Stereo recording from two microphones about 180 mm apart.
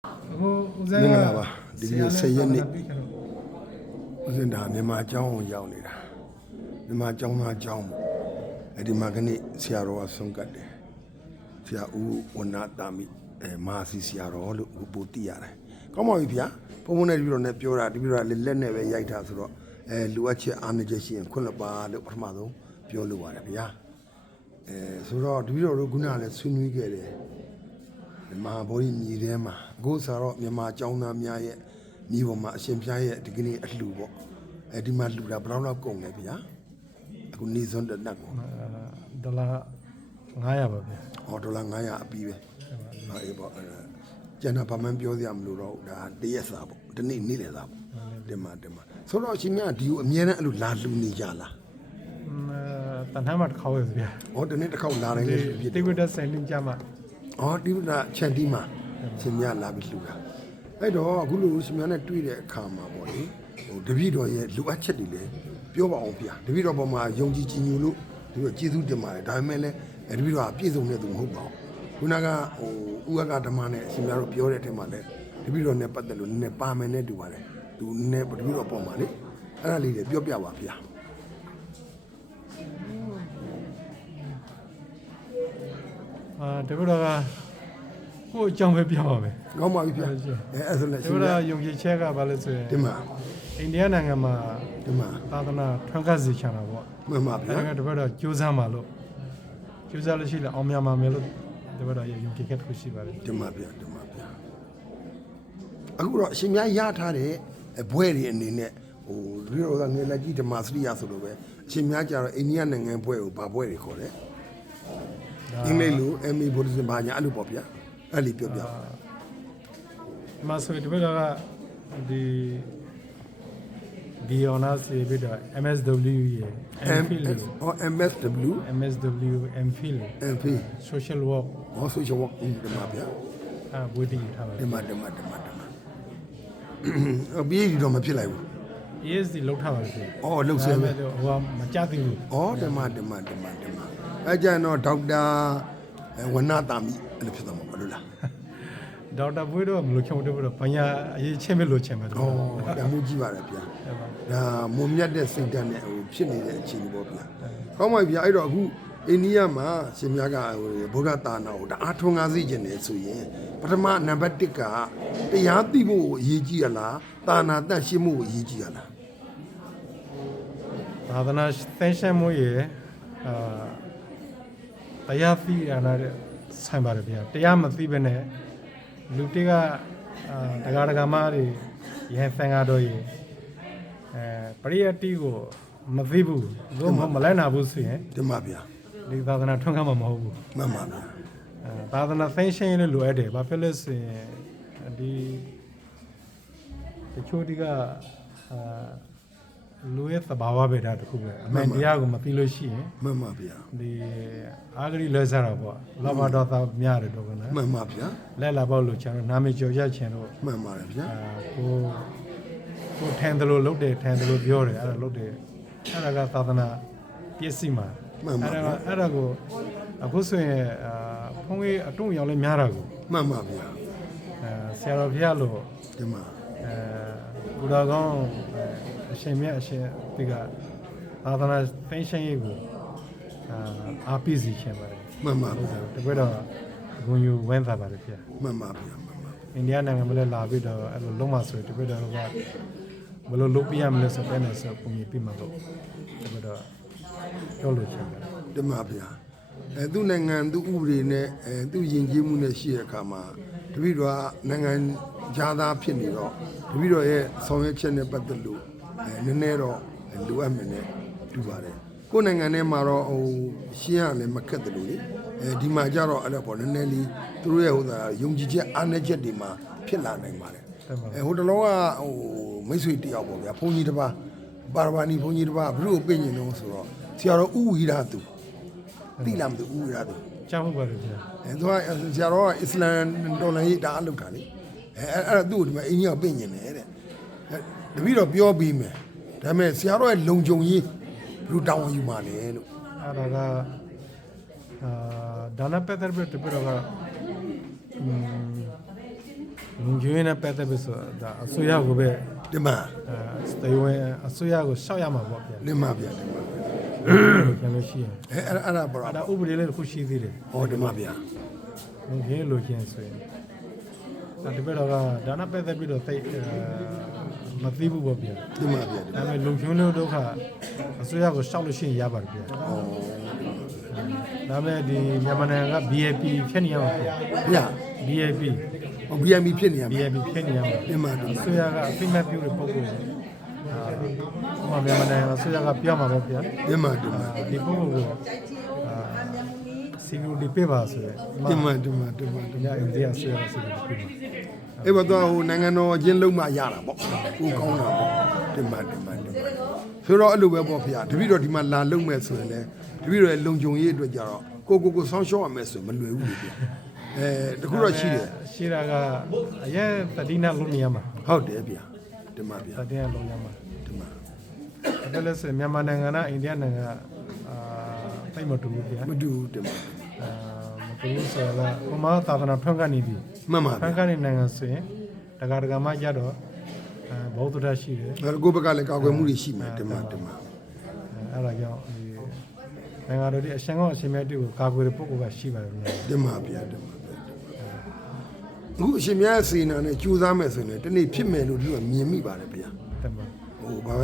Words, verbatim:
အခုဦးစင်းကမင်္ဂလာပါဒီနေ့ဆယ်ရက်နေ့ဦးစင်းဒါမြန်မာကျောင်းကိုရောက်နေတာမြန်မာကျောင်းသားကျောင်းအဲ့ဒီမှာကနေ့ဆရာတော်ကဆုံးကတ်တယ်ဆရာဦးဝဏ္ဏတာမိအဲမာစီဆရာတော်လို့ပို့တည်ရတယ်ကောင်းပါပြီဗျာဘုံဘုံနဲ့ဒီလိုနဲ့ပြောတာဒီလိုကလက်နဲ့ပဲရိုက်တာဆိုတော့အဲလူအပ်ချက်အားနည်းချက်ရှိရင်ခွင့်လွှတ်ပါလို့ပထမဆုံးပြောလိုပါတယ်ဗျာအဲဆိုတော့ဒီလိုတို့ခုနကလည်းဆွေးနွေးခဲ့တယ်မဟာဗောဓိမြေထဲမှာအခုဆိုတော့မြန်မာကျောင်းသားများရဲ့မြေပေါ်မှာအရှင်ဖျားရဲ့ဒီကနေ့အလှူပေါ့အဲဒီမှာလှူတာဘယ်လောက်လောက်ကုန်လဲဗျာအခုနေစွန်းတက်တက်ကိုဒေါ်လာငါးရာပါဗျာဟောဒေါ်လာငါးရာအပြီးပဲဟာအေးပေါ့ကျန်တာဘာမှပြောစရာမလိုတော့ဒါတရက်စာပေါ့ဒီနေ့နေ့လည်စာပေါ့တင်မှာတင်မှာဆိုတော့အရှင်မြတ်ဒီကိုအမြဲတမ်းအဲ့လိုလာလှူနေကြလားတန်ထမ်းမှာတစ်ခေါက်ပဲဗျာဟောဒီနေ့တစ်ခေါက်လာတယ်လေတိဝိတ္တဆိုင်လင်းကြမှာအော်ဒီကချန်တီမှာရှင်မြတ်လာပြီးလှူတာအဲ့တော့အခုလိုရှင်မြတ်နဲ့တွေ့တဲ့အခါမှာပေါ့လေဟိုတပည့်တော်ရဲ့လူအပ်ချက်တွေလည်းပြောပါအောင်ဗျာတပည့်တော်ပေါ်မှာယုံကြည်ကြည်ညိုလို့ဒီလိုကျေးဇူးတင်ပါတယ်ဒါပေမဲ့လည်းတပည့်တော်ကပြည့်စုံတဲ့သူမဟုတ်ပါဘူးခုနကဟိုဥက္ကဓမ္မနဲ့ရှင်မြတ်တို့ပြောတဲ့အထက်မှာလည်းတပည့်တော်နဲ့ပတ်သက်လို့နည်းနည်းပါမယ်နဲ့တူပါတယ်သူနည်းနည်းတပည့်တော်ပေါ်မှာလေအဲ့ဒါလေးတွေပြောပြပါဗျာအာတပည့်တော်ကကိုအကြောင်းပဲပြောပါမယ်ကောင်းပါပြီဗျာအဲအဲ့ဆိုလည်းတပည့်တော်ယုံကြည်ချက်ကဘာလဲဆိုရင်ဒီမှာအိန္ဒိယနိုင်ငံမှာဒီမှာသာသနာထွန်းကားစီချင်တာပေါ့မှန်ပါဗျာအဲ့ဒါတပည့်တော်ကြိုးစားမှာလို့ကြိုးစားလို့ရှိရင်အောင်မြင်မှာမယ်လို့တပည့်တော်ယုံကြည်ချက်ကိုရှိပါတယ်ဒီမှာဗျာဒီမှာဗျာအခုတော့အရှင်များရထားတဲ့ဘွဲတွေအနေနဲ့ဟိုဒီလိုကငယ်လက်ကြီးဓမ္မစရိယဆိုလို့ပဲအရှင်များကြတော့အိန္ဒိယနိုင်ငံဘွဲကိုဗာဘွဲတွေခေါ်တယ်အင်္ဂလိပ်လို M A ဘုရားရှင်ဘာညာအဲ့လိုပေါ့ဗျာအဲ့ဒီပြောပြမဆိုဒီဘက်ကဒီဒီအော်နာစီဘက် M S W ရဲ့ M Phil ဟော M S W M S W M Phil M Phil social work ဟော social work ဒီမှာဗျာအာဘွေးတီထားပါဒီမှာဒီမှာဒီမှာဒီမှာအပြီးဒီတော့မဖြစ်လိုက်ဘူး E S D လောက်ထားပါစေ။အော်လောက်ဆဲပဲ။ဟိုကမကြသိဘူး။အော်ဓမ္မဓမ္မဓမ္မဓမ္မအဲကျန်တော့ဒေါက်တာဝဏ္ဏတာမိအဲ့လိုဖြစ်သွားမှာမလို့လားဒေါက်တာဘွေးတော့မလို့ချုံတော့ဘာညာအရေးချင်းပဲလို့ချင်းပဲတော့ဩတမှုကြည့်ပါလေဗျာဒါမုံမြတ်တဲ့စိတ်ဓာတ်နဲ့ဟိုဖြစ်နေတဲ့အခြေအနေပေါ့ဗျာကောင်းပါပြီဗျာအဲ့တော့အခုအိန္ဒိယမှာရှင်များကဟိုဘုရားတာနာကိုဒါအားထုံငါးစီခြင်းနေဆိုရင်ပထမနံပါတ်တစ်ကတရားသိဖို့အရေးကြီးရလားတာနာတန့်ရှင်းမှုအရေးကြီးရလားသာသနာတန့်ရှင်းမှုရဲ့အာတရားသိရနာတဲ့ဆိုင်ပါတယ်ဗျာတရားမသိဘဲနဲ့လူတိကအာတရားဒဂမတွေရဲဆန်ကားတော့ရေအဲပရိယတ်တီကိုမသိဘူးလို့မလဲနာဘူးဆိုရင်ဒီမှာဗျာဒီသာသနာထွန်းကားမှာမဟုတ်ဘူးမှန်ပါဗျာအဲသာသနာသိရှင်းလို့လိုအပ်တယ်ဘာဖြစ်လို့ဆိုရင်ဒီတချို့ဒီကအာ လူရဲ့သဘာဝပဲဒါတခုပဲအမှန်တရားကိုမသိလို့ရှိရင်မှန်ပါဗျာဒီအာဂရိလွဲစားတော့ပေါ့လောဘဒေါသများတယ်တော့ကနော်မှန်ပါဗျာလက်လာပေါက်လို့ချင်တော့နာမည်ကျော်ရချင်တော့မှန်ပါတယ်ဗျာကိုကိုထန်တယ်လို့လုပ်တယ်ထန်တယ်လို့ပြောတယ်အဲ့ဒါလုပ်တယ်အဲ့ဒါကသာသနာပစ္စည်းမှာမှန်ပါဗျာအဲ့ဒါကိုအခုဆိုရင်ဖုန်းကြီးအတုံးရောက်လဲများတာကိုမှန်ပါဗျာအဲဆရာတော်ဘုရားလို့ဒီမှာအဲဘုရားကောင်းအရှင်မြတ်အရှင်ဒီကသာသနာဖင်းရှင်ရေးကိုအာပီစီရှင်ပါတယ်မှန်ပါဗျာတကယ်တော့ဂုဏ်ယူဝမ်းသာပါတယ်ဗျာမှန်ပါဗျာမှန်ပါအိန္ဒိယနိုင်ငံမှာလည်းလာပြီးတော့အဲ့လိုလုံးမဆိုတကယ်တော့ကဘယ်လိုလုပ်ပြရမလဲဆိုတဲ့နဲ့ဆိုပုံပြပြမှာတော့တကယ်တော့ပြောလို့ချင်တယ်တမဗျာအဲသူ့နိုင်ငံသူ့ဥပဒေနဲ့အဲသူ့ယဉ်ကျေးမှုနဲ့ရှိတဲ့အခါမှာတပည့်တော်ကနိုင်ငံခြားသားဖြစ်နေတော့တပည့်တော်ရဲ့ဆောင်ရွက်ချက်နဲ့ပတ်သက်လို့အဲနည်းနည်းတော့လိုအပ်မယ်နဲ့တူပါတယ်ကိုယ်နိုင်ငံထဲမှာတော့ဟိုရှင်းရလည်းမခက်တယ်လို့လေအဲဒီမှာကြတော့အဲ့ဒါပေါ့နည်းနည်းလေးသူတို့ရဲ့ဟိုသာယုံကြည်ချက်အားနည်းချက်တွေမှာဖြစ်လာနိုင်ပါတယ်အဲဟိုတလောကဟိုမိတ်ဆွေတယောက်ပေါ့ဗျာဘုန်းကြီးတစ်ပါးပါရဝါနီဘုန်းကြီးတစ်ပါးဘုရုပ်ပြင်နေလို့ဆိုတော့ဆရာတော်ဥဝိရသူတိလာမသူဥဝိရသူကြားဟုတ်ပါတယ်ဗျာအဲသူကဆရာတော်ကအစ္စလမ်တော်လှန်ရေးတာအလုပ်တာလေအဲအဲ့ဒါသူ့ကိုဒီမှာအင်းကြီးကပြင်နေတယ်တဲ့တပည့်တော်ပြောပြီးမယ်ဒါပေမဲ့ဆရာတော်ရဲ့လုံခြုံရေးဘုရုတောင်းယူပါလေလို့အဲ့ဒါကအာဒါနပက်တယ်ပဲတပည့်တော်ကလုံခြုံရေးနဲ့ပတ်သက်ပြီးဆိုတာအစိုးရကိုပဲဒီမှာအဲတေဝဲအစိုးရကိုရှောက်ရမှာပေါ့ဗျာဒီမှာဗျာဒီမှာပြန်လို့ရှိရင်အဲအဲ့ဒါပေါ့အဲ့ဒါဥပဒေလေးတစ်ခုရှိသေးတယ်ဟောဒီမှာဗျာလုံခြုံရေးလိုချင်ဆိုရင်ဒါတပည့်တော်ကဒါနပတ်သက်ပြီးတော့တိတ်မသိဘူးပေါ့ဗျာဒီမှာဗျာဒါပေမဲ့လုံခြုံရေးဒုက္ခအစိုးရကိုရှောက်လို့ရှိရင်ရပါတယ်ဗျာဟောဒါပေမဲ့ဒီမြန်မာနိုင်ငံက B A P ဖြစ်နေရမှာဗျာ B A Pဟို B M P ဖြစ်နေရမှာ B M P ဖြစ်နေရမှာဒီမှာဆိုရကအဖိမတ်ပြုတဲ့ပုံကိုအာဟိုမြန်မာနိုင်ငံဆိုရကပြောမှာပေါ့ဗျာဒီမှာဒီမှာဒီပုံကိုအာစီလူဒီပေးပါဆိုရဒီမှာဒီမှာဒီမှာဒီညအိန္ဒိယဆိုရစီလူဒီပေးပါအဲ့ဘာတော့ဟိုနိုင်ငံတော်ချင်းလုံးမရတာပေါ့ကိုကောင်းတာပေါ့ဒီမှာဒီမှာဒီမှာဆိုတော့အဲ့လိုပဲပေါ့ဗျာတပည့်တော်ဒီမှာလာလုံးမဲ့ဆိုရင်လည်းတပည့်တော်ရဲ့လုံခြုံရေးအတွက်ကြတော့ကိုကိုကိုဆောင်းရှော့ရမယ်ဆိုမလွယ်ဘူးလေဗျာအဲတခုတော့ရှိတယ်ရှိတာကအရင်တတိနာလုံးနေရမှာဟုတ်တယ်ဗျာဒီမှာဗျာတတိနာလုံးရမှာဒီမှာဒါလည်းဆိုမြန်မာနိုင်ငံနဲ့အိန္ဒိယနိုင်ငံအာတိတ်မတူဘူးဗျာမတူဘူးဒီမှာအာမတူဘူးဆိုတော့ဘုမာသာသနာထွန်းကနေပြီမှန်ပါထွန်းကနေနိုင်ငံဆိုရင်တက္ကရာမှရတော့အဲဘုဒ္ဓဓာတ်ရှိတယ်ဒါကိုဘက်ကလည်းကာကွယ်မှုတွေရှိမယ်ဒီမှာဒီမှာအဲအဲ့ဒါကြောင့်ဒီနိုင်ငံတော်ဒီအရှင်ကောအရှင်မြတ်တွေကိုကာကွယ်တဲ့ပုဂ္ဂိုလ်ကရှိပါတယ်ဗျာဒီမှာဗျာဒီမှာအခုအရှင်မြတ်စေနာနဲ့ကြိုးစားမယ်ဆိုရင်တနေ့ဖြစ်မယ်လို့သူကမြင်မိပါတယ်ဗျာတမန်ဟိုဘာပဲ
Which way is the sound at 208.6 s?
Centre (ahead or behind).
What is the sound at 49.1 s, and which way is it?
A man's voice, centre (ahead or behind).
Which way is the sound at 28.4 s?
5° left (ahead or behind).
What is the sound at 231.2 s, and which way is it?
Speech, 5° left (ahead or behind).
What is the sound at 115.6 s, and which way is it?
Speech, 5° left (ahead or behind).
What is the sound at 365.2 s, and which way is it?
A man's voice, centre (ahead or behind).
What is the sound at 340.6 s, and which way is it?
Speech, 15° left (ahead or behind).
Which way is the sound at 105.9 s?
5° left (ahead or behind).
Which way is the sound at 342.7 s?
15° left (ahead or behind).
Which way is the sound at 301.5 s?
10° left (ahead or behind).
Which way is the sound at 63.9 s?
5° left (ahead or behind).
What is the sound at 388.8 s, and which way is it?
A man's voice, centre (ahead or behind).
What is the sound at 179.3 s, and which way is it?
A man's voice, 5° left (ahead or behind).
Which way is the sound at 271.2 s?
Centre (ahead or behind).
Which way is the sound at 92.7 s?
Centre (ahead or behind).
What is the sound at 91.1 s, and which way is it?
Speech, centre (ahead or behind).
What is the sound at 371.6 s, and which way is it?
A man's voice, 5° left (ahead or behind).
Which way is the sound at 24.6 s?
5° left (ahead or behind).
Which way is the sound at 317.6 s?
5° left (ahead or behind).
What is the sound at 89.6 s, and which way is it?
A man's voice, 10° left (ahead or behind).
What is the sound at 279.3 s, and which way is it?
A man's voice, 5° left (ahead or behind).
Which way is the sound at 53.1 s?
Centre (ahead or behind).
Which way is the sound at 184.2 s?
10° left (ahead or behind).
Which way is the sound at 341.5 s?
Centre (ahead or behind).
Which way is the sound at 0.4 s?
60° left (ahead or behind).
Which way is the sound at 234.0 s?
5° left (ahead or behind).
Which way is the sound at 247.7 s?
10° left (ahead or behind).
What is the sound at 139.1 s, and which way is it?
A man's voice, centre (ahead or behind).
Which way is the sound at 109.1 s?
10° right (ahead or behind).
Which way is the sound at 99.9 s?
5° left (ahead or behind).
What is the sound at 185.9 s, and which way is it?
A man's voice, 10° left (ahead or behind).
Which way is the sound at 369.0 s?
10° left (ahead or behind).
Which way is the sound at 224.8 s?
5° left (ahead or behind).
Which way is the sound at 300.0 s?
Centre (ahead or behind).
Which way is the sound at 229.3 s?
5° left (ahead or behind).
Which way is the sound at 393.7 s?
5° left (ahead or behind).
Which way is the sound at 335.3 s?
5° left (ahead or behind).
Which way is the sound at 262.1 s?
5° left (ahead or behind).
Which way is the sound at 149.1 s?
Centre (ahead or behind).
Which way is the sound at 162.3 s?
Centre (ahead or behind).